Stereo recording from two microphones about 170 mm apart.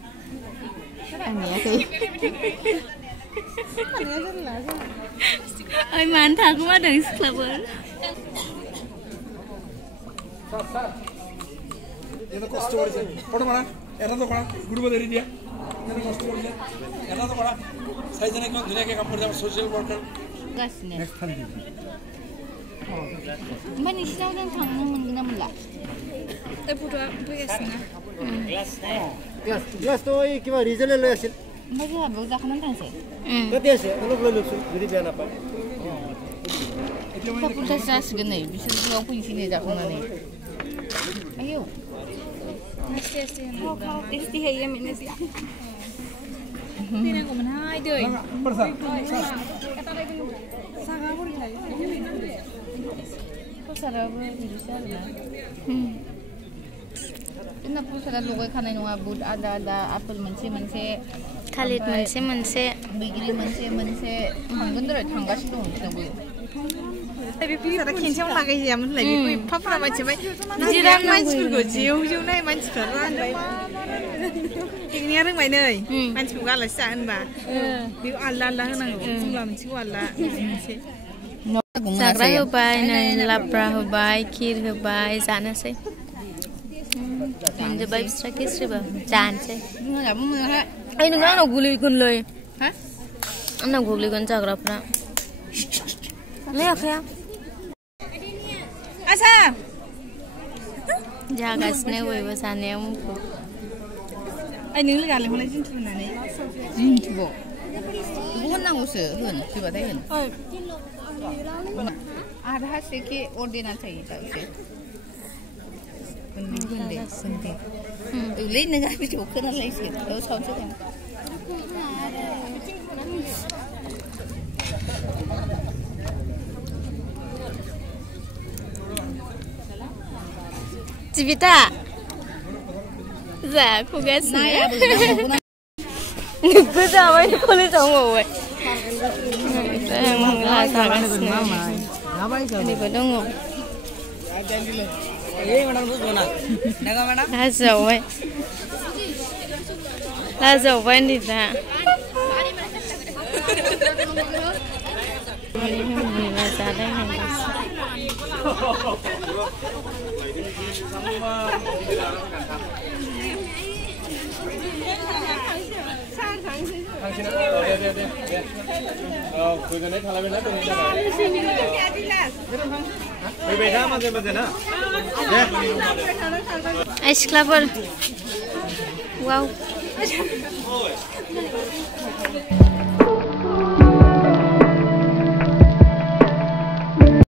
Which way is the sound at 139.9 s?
10° left (ahead or behind).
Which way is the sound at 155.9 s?
5° right (ahead or behind).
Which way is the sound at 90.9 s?
10° left (ahead or behind).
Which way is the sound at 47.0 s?
80° left.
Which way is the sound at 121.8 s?
45° left (ahead or behind).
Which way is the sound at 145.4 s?
55° left (ahead or behind).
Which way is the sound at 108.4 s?
65° left (ahead or behind).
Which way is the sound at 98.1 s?
75° left (ahead or behind).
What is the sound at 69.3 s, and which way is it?
Speech, 20° left (ahead or behind).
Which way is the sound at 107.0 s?
60° left (ahead or behind).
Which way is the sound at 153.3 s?
65° left (ahead or behind).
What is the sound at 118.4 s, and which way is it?
A woman's voice, 55° left (ahead or behind).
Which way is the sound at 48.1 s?
45° right (ahead or behind).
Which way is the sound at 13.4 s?
70° left (ahead or behind).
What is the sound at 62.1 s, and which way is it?
A woman's voice, 15° left (ahead or behind).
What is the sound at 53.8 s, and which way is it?
Speech, 50° right (ahead or behind).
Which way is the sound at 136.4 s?
20° left (ahead or behind).